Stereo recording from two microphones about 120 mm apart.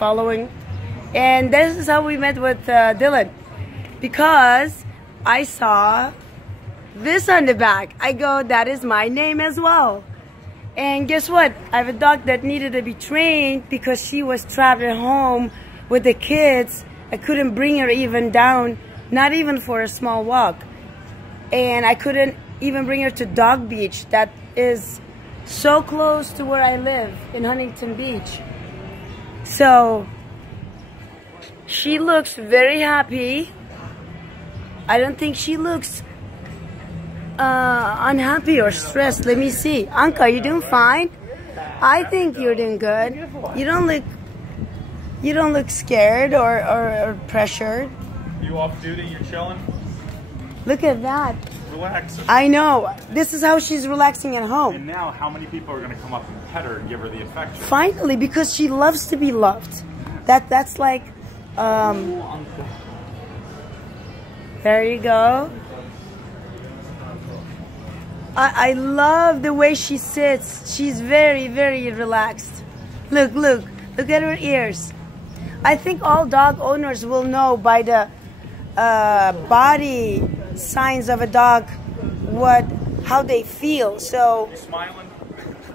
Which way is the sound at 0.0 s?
10° right (ahead or behind).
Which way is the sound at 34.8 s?
10° right (ahead or behind).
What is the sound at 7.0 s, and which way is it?
A woman's voice, centre (ahead or behind).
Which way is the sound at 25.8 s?
20° left (ahead or behind).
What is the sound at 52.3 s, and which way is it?
Speech, 5° right (ahead or behind).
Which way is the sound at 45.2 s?
5° right (ahead or behind).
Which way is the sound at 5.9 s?
35° left (ahead or behind).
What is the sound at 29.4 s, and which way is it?
Speech, 15° right (ahead or behind).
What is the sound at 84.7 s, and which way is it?
Speech, 15° left (ahead or behind).